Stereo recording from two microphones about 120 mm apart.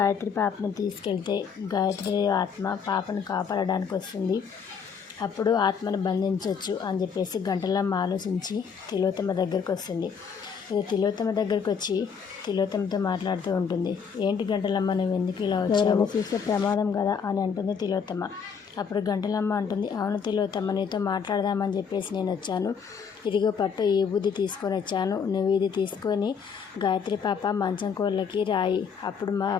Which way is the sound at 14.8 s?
40° left (ahead or behind).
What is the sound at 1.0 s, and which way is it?
A woman's voice, 40° left (ahead or behind).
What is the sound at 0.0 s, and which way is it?
Speech, 25° left (ahead or behind).